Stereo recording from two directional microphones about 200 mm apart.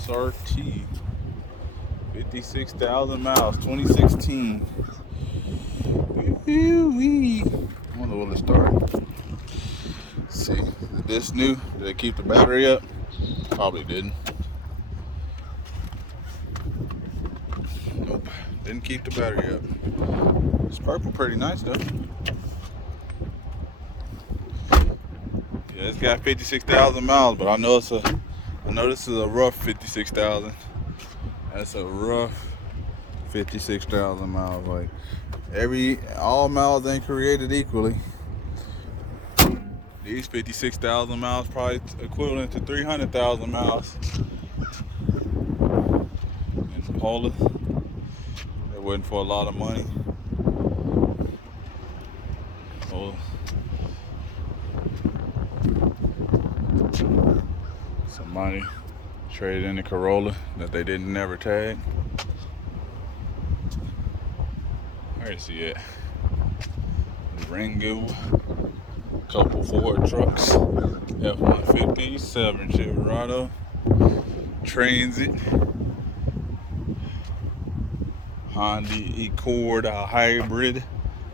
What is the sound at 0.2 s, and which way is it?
Speech, 5° left (ahead or behind).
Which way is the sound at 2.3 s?
15° left (ahead or behind).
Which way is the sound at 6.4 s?
15° left (ahead or behind).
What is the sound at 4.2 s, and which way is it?
Speech, 10° left (ahead or behind).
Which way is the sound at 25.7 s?
10° right (ahead or behind).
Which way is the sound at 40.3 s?
5° left (ahead or behind).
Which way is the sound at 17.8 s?
5° right (ahead or behind).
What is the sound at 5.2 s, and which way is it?
Snort, 10° left (ahead or behind).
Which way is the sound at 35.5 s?
5° left (ahead or behind).